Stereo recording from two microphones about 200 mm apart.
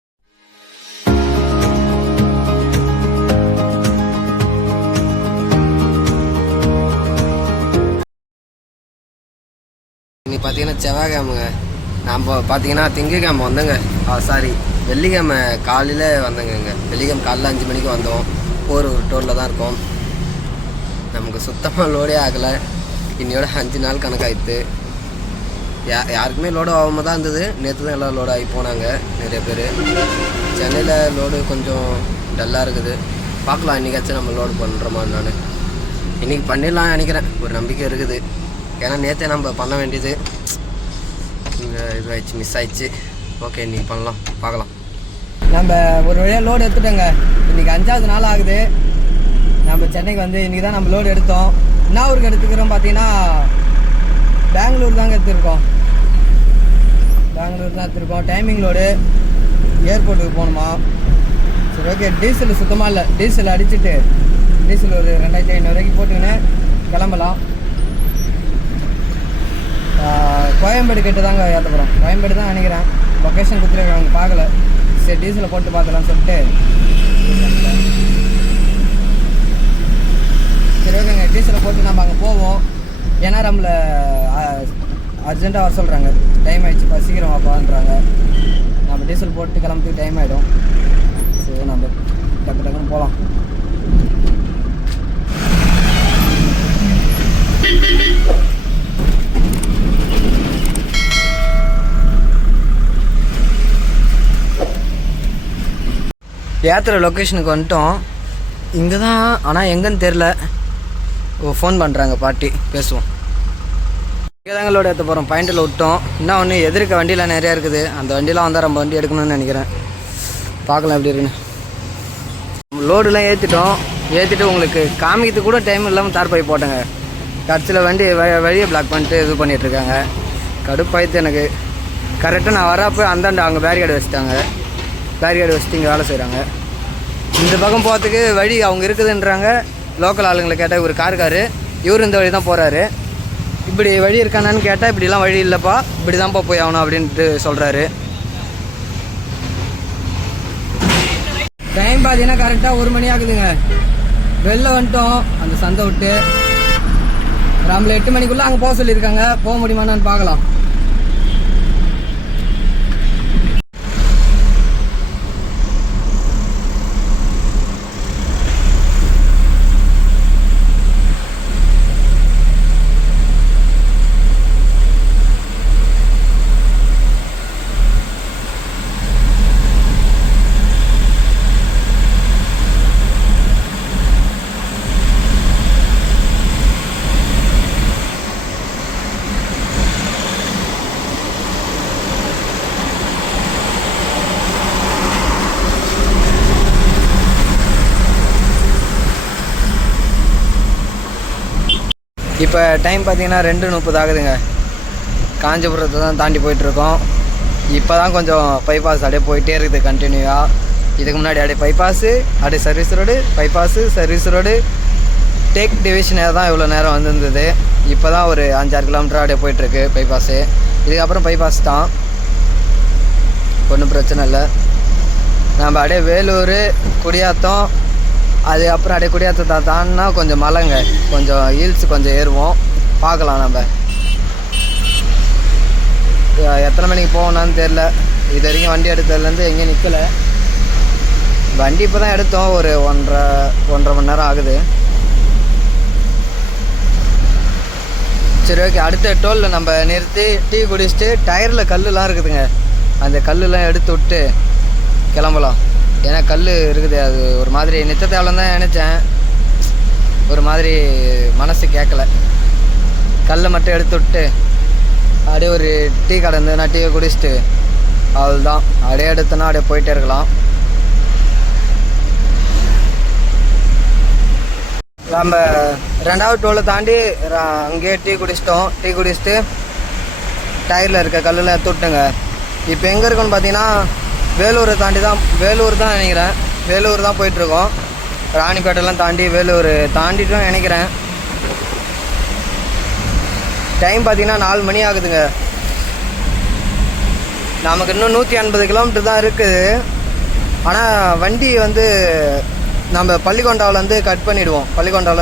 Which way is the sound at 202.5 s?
5° right (ahead or behind).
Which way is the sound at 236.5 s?
15° right (ahead or behind).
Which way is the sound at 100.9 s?
Centre (ahead or behind).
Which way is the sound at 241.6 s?
15° right (ahead or behind).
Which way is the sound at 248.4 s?
10° right (ahead or behind).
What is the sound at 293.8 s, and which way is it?
Speech, 10° right (ahead or behind).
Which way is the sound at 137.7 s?
Centre (ahead or behind).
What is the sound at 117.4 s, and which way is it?
Speech, centre (ahead or behind).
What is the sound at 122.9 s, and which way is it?
Speech, 5° right (ahead or behind).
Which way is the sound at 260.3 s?
5° right (ahead or behind).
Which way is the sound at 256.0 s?
5° left (ahead or behind).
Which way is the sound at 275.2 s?
10° right (ahead or behind).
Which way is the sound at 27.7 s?
20° left (ahead or behind).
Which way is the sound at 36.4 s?
10° right (ahead or behind).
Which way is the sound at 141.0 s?
5° left (ahead or behind).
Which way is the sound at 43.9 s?
5° right (ahead or behind).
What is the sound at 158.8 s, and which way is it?
A man's voice, 10° right (ahead or behind).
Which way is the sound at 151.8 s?
10° right (ahead or behind).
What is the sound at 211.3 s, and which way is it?
Speech, centre (ahead or behind).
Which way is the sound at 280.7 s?
15° right (ahead or behind).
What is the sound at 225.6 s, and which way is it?
Speech, 10° right (ahead or behind).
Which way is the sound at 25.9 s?
Centre (ahead or behind).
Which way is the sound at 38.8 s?
5° right (ahead or behind).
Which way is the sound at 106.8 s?
5° left (ahead or behind).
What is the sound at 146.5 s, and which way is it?
A man's voice, 10° right (ahead or behind).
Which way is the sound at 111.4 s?
15° right (ahead or behind).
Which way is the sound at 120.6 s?
15° right (ahead or behind).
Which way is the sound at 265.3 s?
25° right (ahead or behind).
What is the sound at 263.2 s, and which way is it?
Speech, 10° right (ahead or behind).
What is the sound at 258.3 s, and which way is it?
Vehicle, 10° right (ahead or behind).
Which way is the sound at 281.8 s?
10° right (ahead or behind).